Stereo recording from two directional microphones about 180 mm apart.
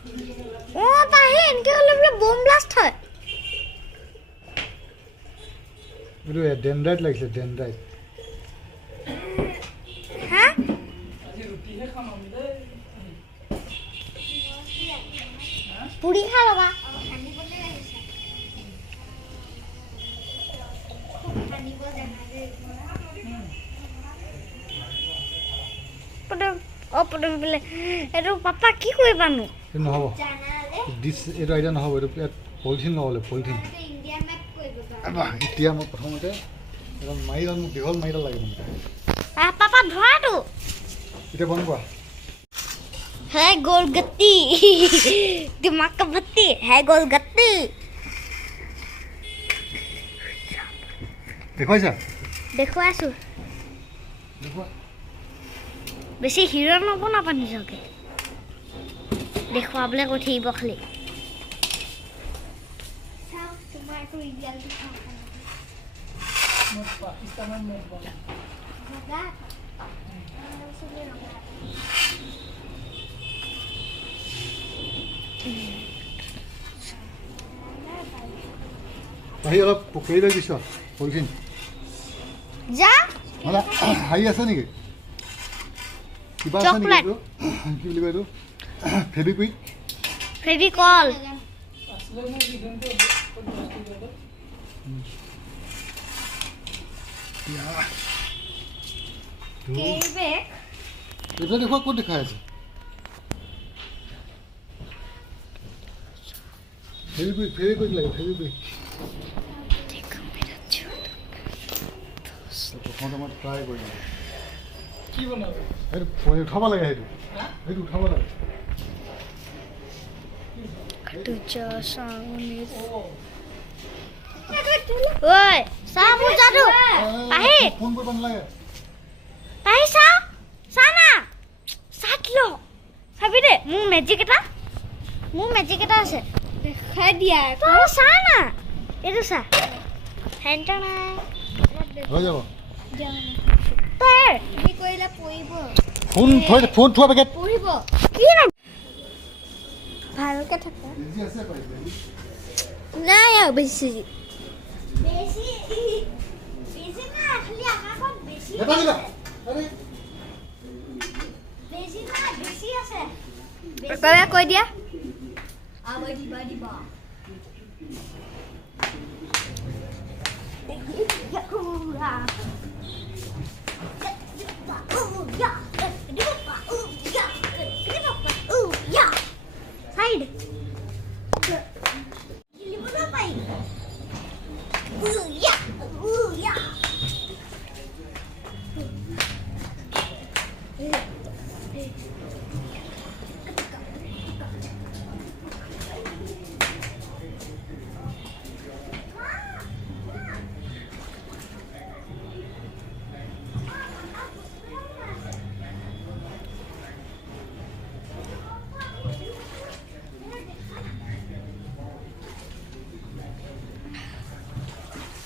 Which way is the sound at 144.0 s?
25° left (ahead or behind).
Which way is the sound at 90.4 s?
10° left (ahead or behind).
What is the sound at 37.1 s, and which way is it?
Speech, 5° left (ahead or behind).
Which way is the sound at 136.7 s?
30° right (ahead or behind).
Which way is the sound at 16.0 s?
15° left (ahead or behind).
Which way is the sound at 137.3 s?
35° right (ahead or behind).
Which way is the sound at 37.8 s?
5° left (ahead or behind).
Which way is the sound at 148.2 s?
10° right (ahead or behind).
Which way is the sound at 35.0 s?
Centre (ahead or behind).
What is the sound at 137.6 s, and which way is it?
Speech, 15° left (ahead or behind).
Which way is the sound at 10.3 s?
10° left (ahead or behind).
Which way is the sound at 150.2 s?
10° left (ahead or behind).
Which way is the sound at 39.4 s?
5° left (ahead or behind).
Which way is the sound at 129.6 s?
5° left (ahead or behind).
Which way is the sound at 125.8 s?
20° left (ahead or behind).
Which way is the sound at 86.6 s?
Centre (ahead or behind).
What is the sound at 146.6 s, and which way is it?
Speech, 25° left (ahead or behind).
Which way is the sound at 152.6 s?
25° left (ahead or behind).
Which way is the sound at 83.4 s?
15° right (ahead or behind).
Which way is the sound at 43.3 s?
5° right (ahead or behind).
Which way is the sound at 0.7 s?
15° left (ahead or behind).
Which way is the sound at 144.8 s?
40° right (ahead or behind).